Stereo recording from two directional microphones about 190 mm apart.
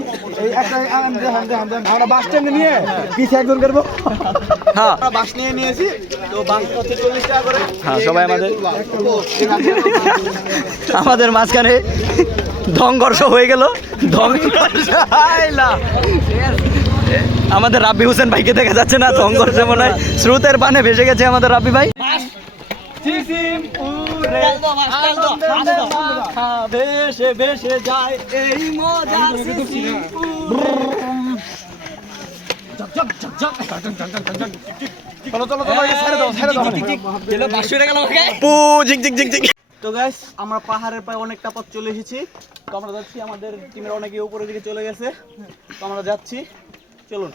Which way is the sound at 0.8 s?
25° right (ahead or behind).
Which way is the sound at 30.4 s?
20° right (ahead or behind).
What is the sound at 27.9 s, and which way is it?
Speech, 40° right (ahead or behind).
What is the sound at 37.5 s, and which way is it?
A man's voice, 70° right (ahead or behind).